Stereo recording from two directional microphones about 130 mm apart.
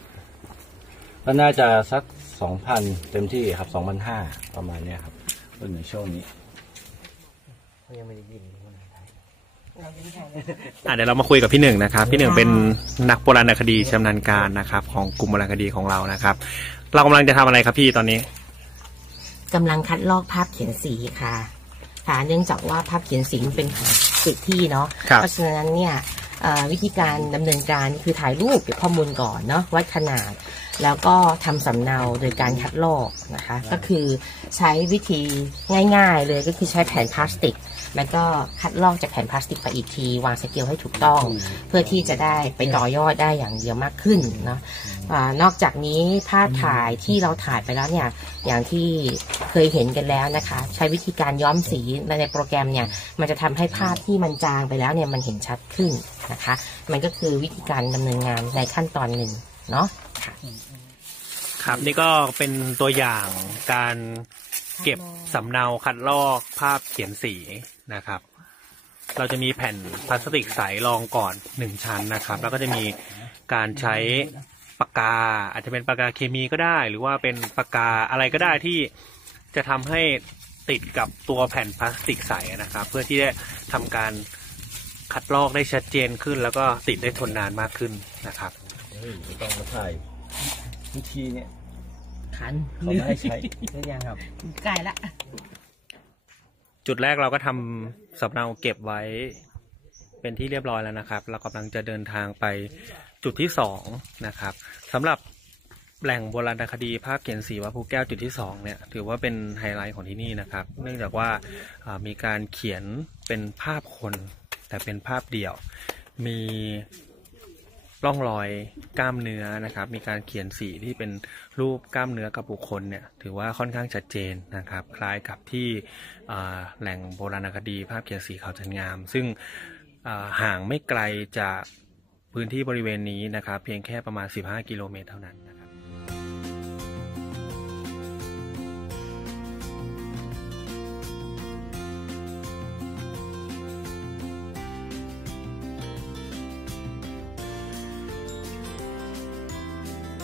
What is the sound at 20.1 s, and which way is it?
Speech, 15° left (ahead or behind).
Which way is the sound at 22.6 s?
25° left (ahead or behind).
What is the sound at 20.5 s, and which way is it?
Speech, 5° right (ahead or behind).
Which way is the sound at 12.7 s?
10° right (ahead or behind).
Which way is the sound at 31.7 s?
20° left (ahead or behind).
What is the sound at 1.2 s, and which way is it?
Speech, centre (ahead or behind).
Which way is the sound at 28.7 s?
25° left (ahead or behind).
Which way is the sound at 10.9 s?
Centre (ahead or behind).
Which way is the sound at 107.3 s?
10° right (ahead or behind).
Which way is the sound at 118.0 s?
Centre (ahead or behind).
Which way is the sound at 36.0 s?
20° left (ahead or behind).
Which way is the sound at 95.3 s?
50° left (ahead or behind).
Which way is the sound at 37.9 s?
35° left (ahead or behind).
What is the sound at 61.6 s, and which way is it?
Speech, centre (ahead or behind).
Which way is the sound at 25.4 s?
15° left (ahead or behind).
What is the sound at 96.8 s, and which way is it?
A man's voice, 5° left (ahead or behind).